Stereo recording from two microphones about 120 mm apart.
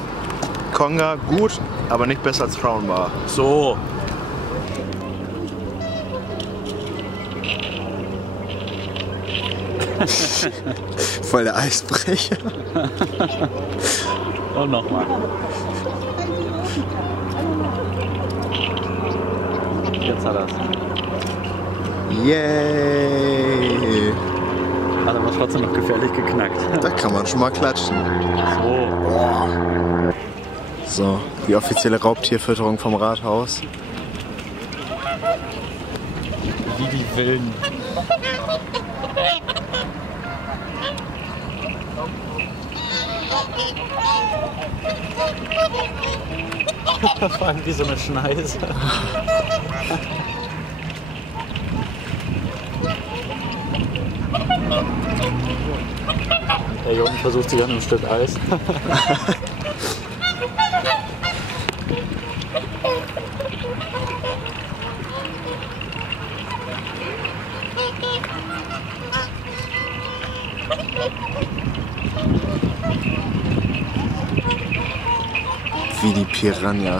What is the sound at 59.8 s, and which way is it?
Honk, 10° left (ahead or behind).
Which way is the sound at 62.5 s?
20° left (ahead or behind).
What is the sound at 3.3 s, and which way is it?
Speech, 10° left (ahead or behind).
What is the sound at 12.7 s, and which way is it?
Speech, 30° right (ahead or behind).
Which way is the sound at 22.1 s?
5° left (ahead or behind).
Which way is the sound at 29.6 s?
25° left (ahead or behind).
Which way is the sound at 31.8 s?
10° left (ahead or behind).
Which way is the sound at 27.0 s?
5° left (ahead or behind).